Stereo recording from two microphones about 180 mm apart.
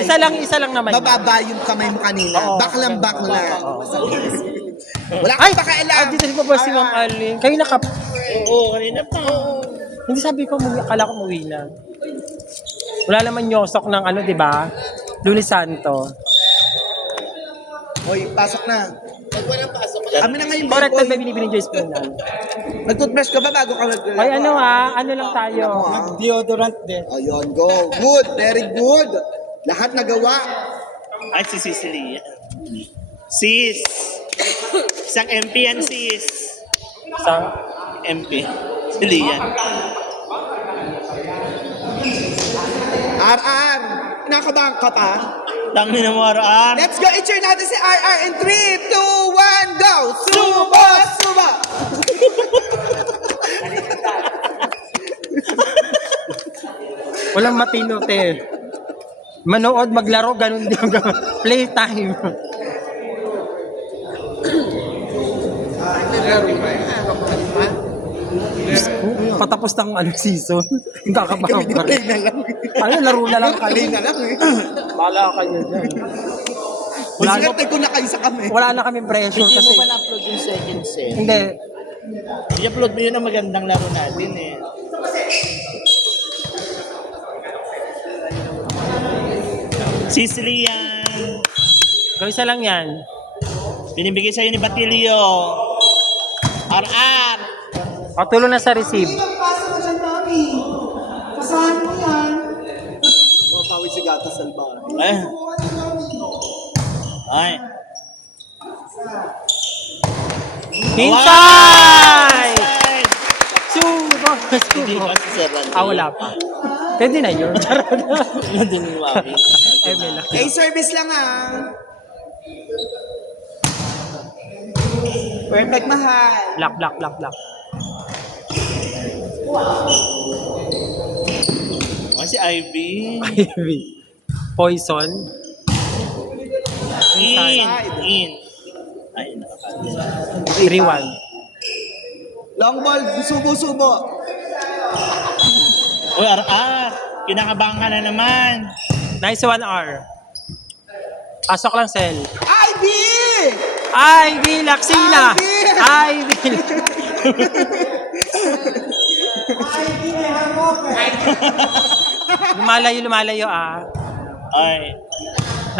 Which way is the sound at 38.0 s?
40° left (ahead or behind).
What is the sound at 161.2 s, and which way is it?
A man's voice, 35° left (ahead or behind).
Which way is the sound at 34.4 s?
60° left (ahead or behind).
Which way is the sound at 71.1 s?
15° right (ahead or behind).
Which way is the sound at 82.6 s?
30° left (ahead or behind).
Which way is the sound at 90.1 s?
35° left (ahead or behind).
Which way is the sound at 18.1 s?
65° left (ahead or behind).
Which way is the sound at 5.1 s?
65° left (ahead or behind).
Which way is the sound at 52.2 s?
40° left (ahead or behind).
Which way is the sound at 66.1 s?
70° left (ahead or behind).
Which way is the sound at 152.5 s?
65° left (ahead or behind).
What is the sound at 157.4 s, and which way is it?
Chuckle, 60° left (ahead or behind).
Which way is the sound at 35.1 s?
45° left (ahead or behind).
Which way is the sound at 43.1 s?
65° left (ahead or behind).